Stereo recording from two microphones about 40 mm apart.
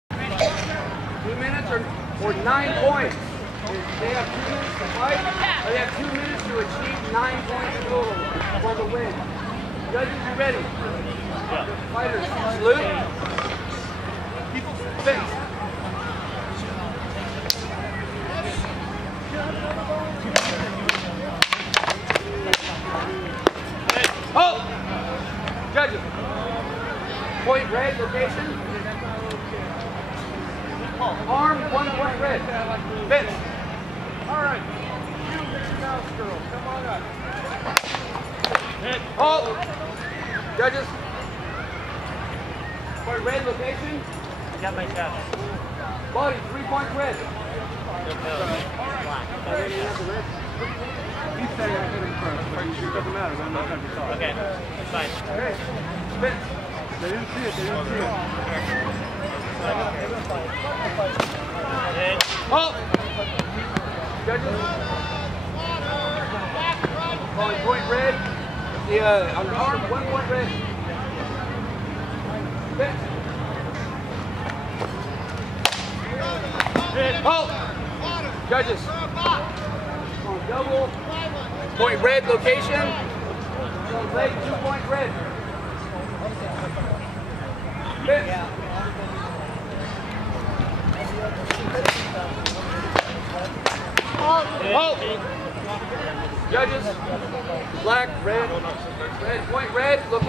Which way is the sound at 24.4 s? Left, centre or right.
Centre.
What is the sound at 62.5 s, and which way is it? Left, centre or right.
Speech, centre.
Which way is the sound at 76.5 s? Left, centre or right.
Centre.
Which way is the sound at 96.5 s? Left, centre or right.
Centre.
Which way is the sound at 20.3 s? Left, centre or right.
Centre.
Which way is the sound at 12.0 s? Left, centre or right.
Centre.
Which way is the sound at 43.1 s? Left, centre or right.
Centre.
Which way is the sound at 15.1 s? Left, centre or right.
Centre.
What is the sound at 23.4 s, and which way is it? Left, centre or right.
Music, centre.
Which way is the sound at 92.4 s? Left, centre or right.
Centre.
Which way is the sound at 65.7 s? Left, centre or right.
Centre.